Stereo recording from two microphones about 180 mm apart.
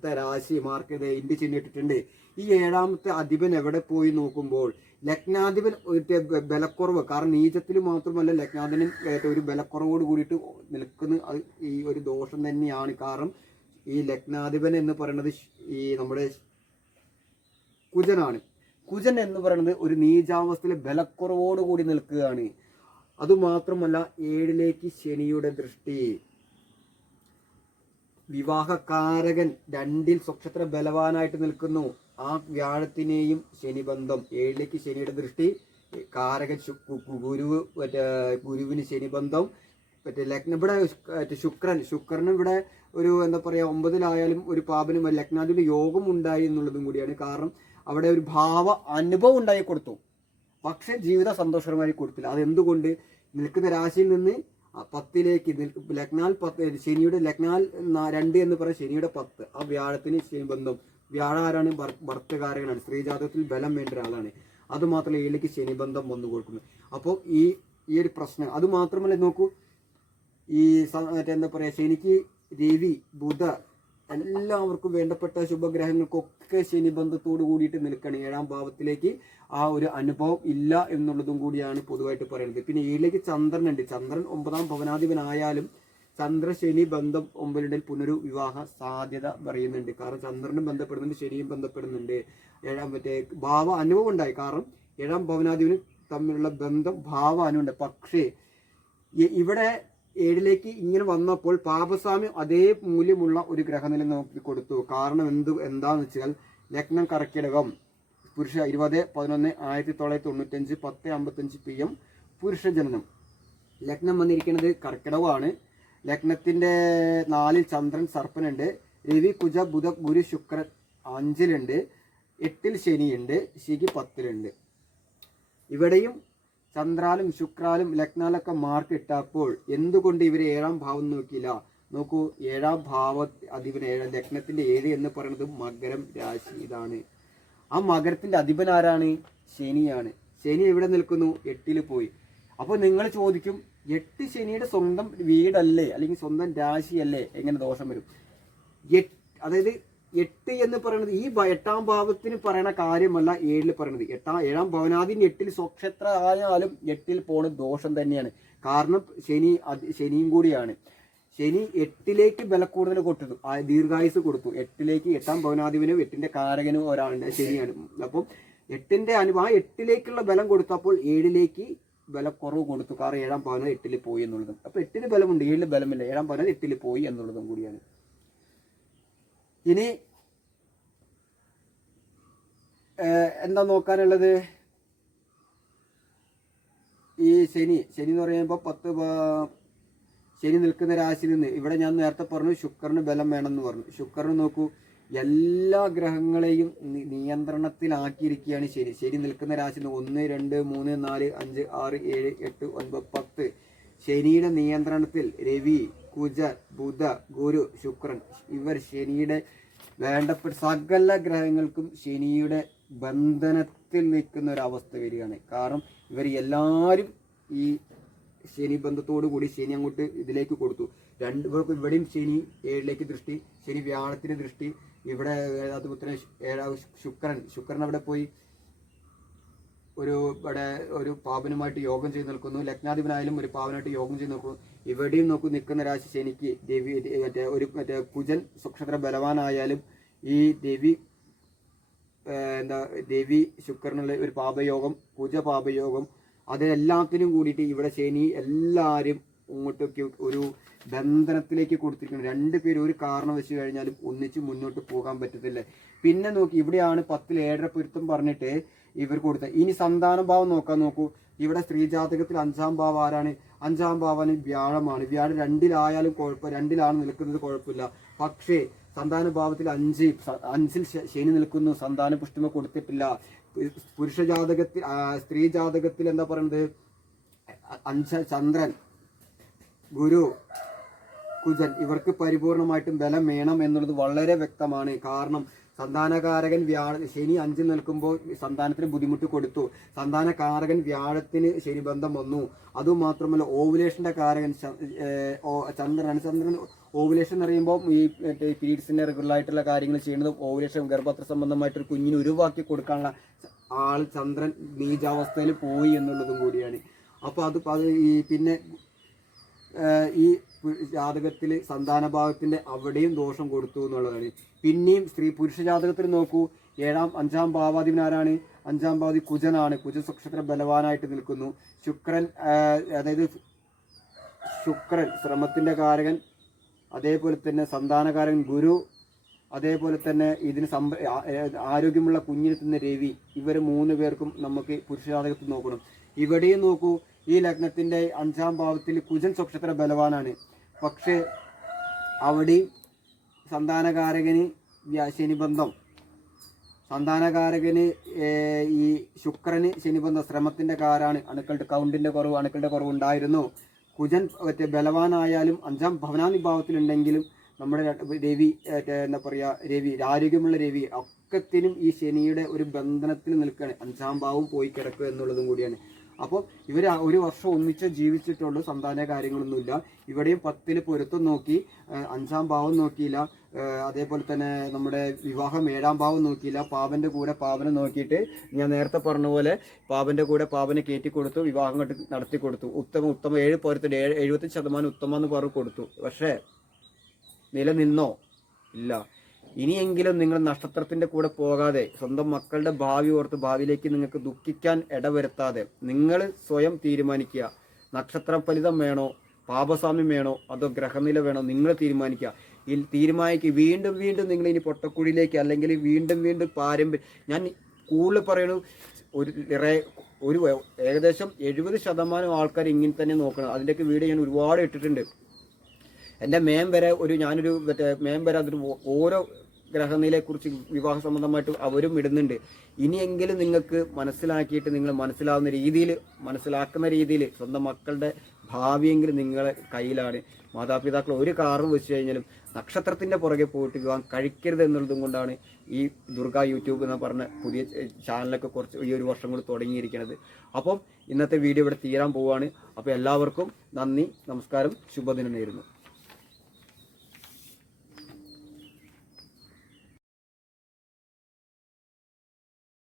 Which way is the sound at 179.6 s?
15° left (ahead or behind).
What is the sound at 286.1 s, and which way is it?
Speech, 15° left (ahead or behind).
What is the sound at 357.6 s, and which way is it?
A man's voice, 15° left (ahead or behind).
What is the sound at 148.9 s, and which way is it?
A man's voice, 15° left (ahead or behind).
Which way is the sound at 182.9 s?
10° left (ahead or behind).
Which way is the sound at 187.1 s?
15° left (ahead or behind).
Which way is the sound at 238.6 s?
15° left (ahead or behind).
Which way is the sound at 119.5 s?
15° left (ahead or behind).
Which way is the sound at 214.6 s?
15° left (ahead or behind).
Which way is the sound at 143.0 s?
15° left (ahead or behind).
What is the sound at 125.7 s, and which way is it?
Speech, 15° left (ahead or behind).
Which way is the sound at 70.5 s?
15° left (ahead or behind).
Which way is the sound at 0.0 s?
15° left (ahead or behind).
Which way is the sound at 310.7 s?
15° left (ahead or behind).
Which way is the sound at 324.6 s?
10° left (ahead or behind).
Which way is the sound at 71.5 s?
15° left (ahead or behind).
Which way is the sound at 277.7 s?
15° left (ahead or behind).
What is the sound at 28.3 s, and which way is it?
Speech, 15° left (ahead or behind).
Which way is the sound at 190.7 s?
15° left (ahead or behind).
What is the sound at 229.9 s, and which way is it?
A man's voice, 25° left (ahead or behind).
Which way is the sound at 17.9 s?
15° left (ahead or behind).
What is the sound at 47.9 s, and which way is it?
Speech, 15° left (ahead or behind).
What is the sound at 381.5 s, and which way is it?
A man's voice, 5° left (ahead or behind).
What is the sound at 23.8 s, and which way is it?
Speech, 15° left (ahead or behind).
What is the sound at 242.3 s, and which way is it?
Speech, 10° left (ahead or behind).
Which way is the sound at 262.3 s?
15° left (ahead or behind).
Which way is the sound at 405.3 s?
5° left (ahead or behind).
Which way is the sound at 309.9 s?
15° left (ahead or behind).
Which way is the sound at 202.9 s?
10° left (ahead or behind).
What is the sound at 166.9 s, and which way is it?
Speech, 10° left (ahead or behind).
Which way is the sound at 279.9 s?
15° left (ahead or behind).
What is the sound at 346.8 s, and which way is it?
Speech, 10° left (ahead or behind).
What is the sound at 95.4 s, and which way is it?
Speech, 15° left (ahead or behind).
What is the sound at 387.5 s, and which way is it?
A man's voice, 10° left (ahead or behind).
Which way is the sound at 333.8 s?
10° left (ahead or behind).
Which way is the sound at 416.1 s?
5° left (ahead or behind).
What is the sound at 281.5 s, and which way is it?
Speech, 15° left (ahead or behind).